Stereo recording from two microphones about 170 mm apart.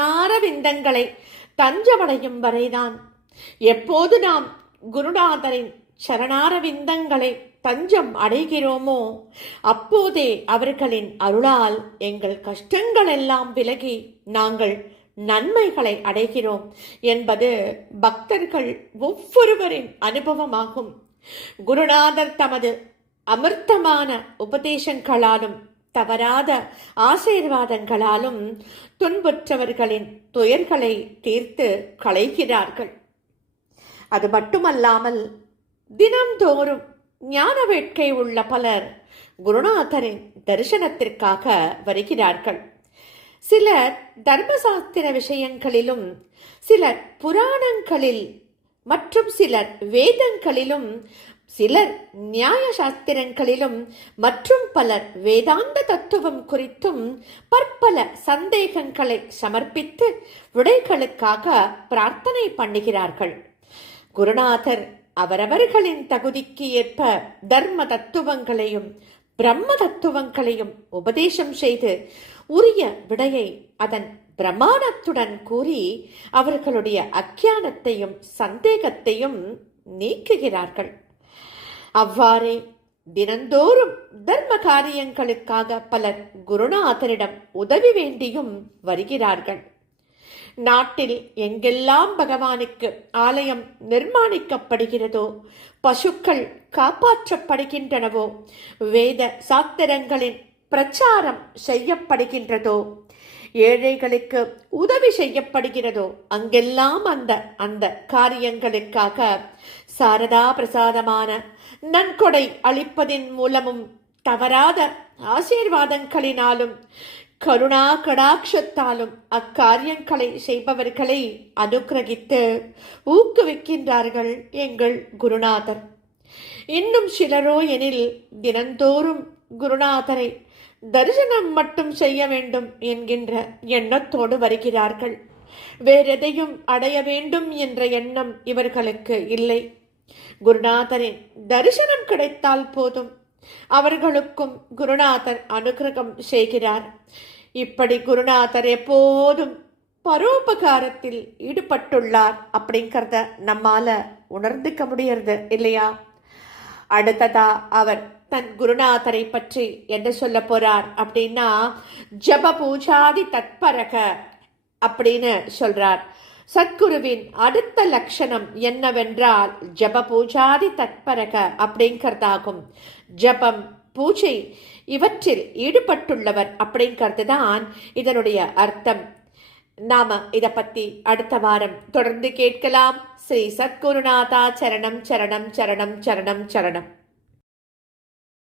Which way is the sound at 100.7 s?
30° right (ahead or behind).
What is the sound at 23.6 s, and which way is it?
Speech, 35° right (ahead or behind).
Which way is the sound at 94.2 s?
35° right (ahead or behind).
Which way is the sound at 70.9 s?
35° right (ahead or behind).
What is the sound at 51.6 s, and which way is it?
A woman's voice, 40° right (ahead or behind).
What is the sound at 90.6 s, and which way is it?
A woman's voice, 35° right (ahead or behind).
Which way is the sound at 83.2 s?
40° right (ahead or behind).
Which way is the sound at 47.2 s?
40° right (ahead or behind).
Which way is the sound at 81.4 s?
35° right (ahead or behind).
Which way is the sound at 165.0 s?
35° right (ahead or behind).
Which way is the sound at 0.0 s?
35° right (ahead or behind).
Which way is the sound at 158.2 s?
40° right (ahead or behind).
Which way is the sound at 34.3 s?
30° right (ahead or behind).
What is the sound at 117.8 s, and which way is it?
A woman's voice, 35° right (ahead or behind).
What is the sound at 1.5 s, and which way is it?
A woman's voice, 35° right (ahead or behind).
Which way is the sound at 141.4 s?
35° right (ahead or behind).